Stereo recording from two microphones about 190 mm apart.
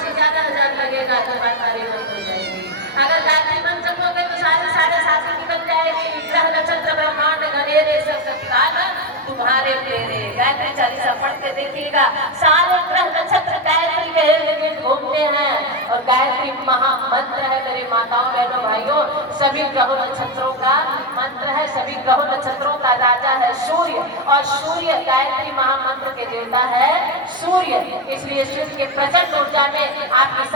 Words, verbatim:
ज्यादा हजार लगेगा तो बात सारी बंद हो जाएगी। अगर गायत्री मंत्र हो गए तो सारे साढ़े सात निकल जाएगी। ग्रह नक्षत्र ब्रह्मांड घनेरे सब काल तुम्हारे फेरे। गायत्री चालीसा पढ़ के देखिएगा, सारे ग्रह नक्षत्र गायत्री के इर्द घूमते हैं और गायत्री महामंत्र है। मेरे माताओं बहनों भाइयों, सभी ग्रहों नक्षत्रों का मंत्र है, सभी ग्रहों नक्षत्रों का राजा है सूर्य, और सूर्य गायत्री महामंत्र के देवता है सूर्य। इसलिए सूर्य के प्रचंड ऊर्जा में आपकी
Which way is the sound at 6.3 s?
60° right (ahead or behind).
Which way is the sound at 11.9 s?
35° right (ahead or behind).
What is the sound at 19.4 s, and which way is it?
Speech, 20° right (ahead or behind).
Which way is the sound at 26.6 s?
20° right (ahead or behind).